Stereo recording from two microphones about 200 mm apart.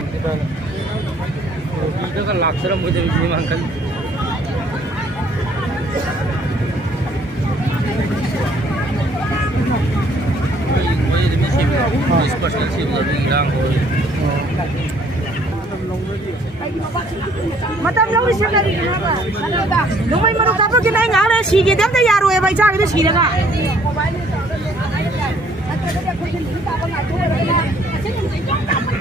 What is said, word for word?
Itu kan laksana mau jadi gini mangkal. Mau jadi mesin, spesial sih lebih hilang. Matam lalu siapa lagi kenapa? Lumai mana kapal kita yang ada sih kita yang tayar ya baca itu sih dah.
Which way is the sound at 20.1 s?
25° right (ahead or behind).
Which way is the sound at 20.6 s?
20° right (ahead or behind).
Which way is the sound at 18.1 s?
20° right (ahead or behind).